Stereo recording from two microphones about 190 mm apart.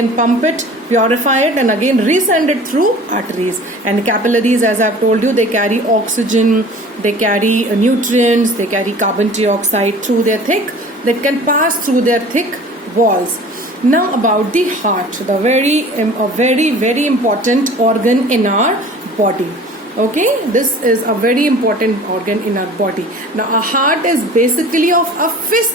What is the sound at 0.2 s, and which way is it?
A woman's voice, 40° right (ahead or behind).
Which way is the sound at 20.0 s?
45° right (ahead or behind).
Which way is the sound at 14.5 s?
40° right (ahead or behind).